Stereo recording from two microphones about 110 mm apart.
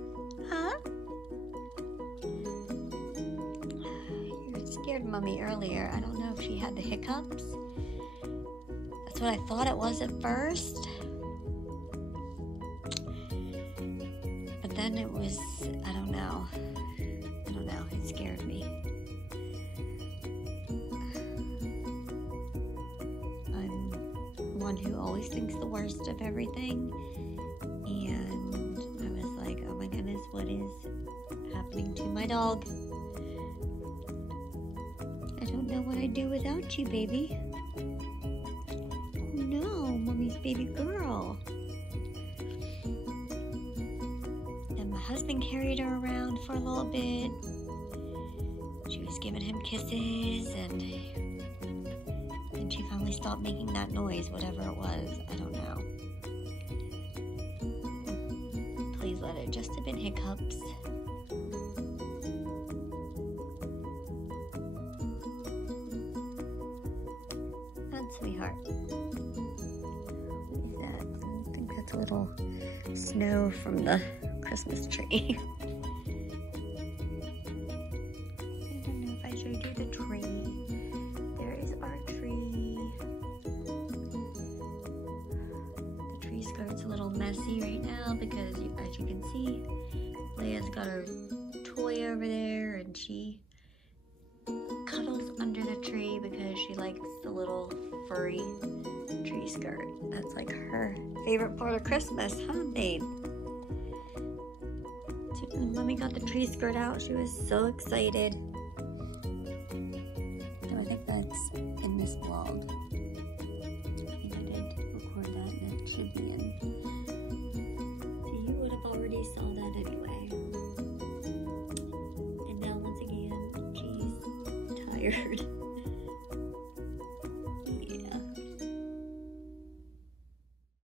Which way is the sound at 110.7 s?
35° right (ahead or behind).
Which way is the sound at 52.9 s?
10° left (ahead or behind).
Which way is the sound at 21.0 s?
5° left (ahead or behind).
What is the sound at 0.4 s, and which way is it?
Music, centre (ahead or behind).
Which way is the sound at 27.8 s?
5° left (ahead or behind).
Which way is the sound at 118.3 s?
70° right (ahead or behind).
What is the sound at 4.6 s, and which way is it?
Speech, 10° right (ahead or behind).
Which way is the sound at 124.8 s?
90° right.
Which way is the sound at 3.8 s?
10° right (ahead or behind).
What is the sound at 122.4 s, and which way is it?
Music, 75° right (ahead or behind).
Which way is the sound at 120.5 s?
5° left (ahead or behind).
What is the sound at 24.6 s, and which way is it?
Speech, 5° left (ahead or behind).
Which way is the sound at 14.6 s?
5° right (ahead or behind).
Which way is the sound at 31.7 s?
Centre (ahead or behind).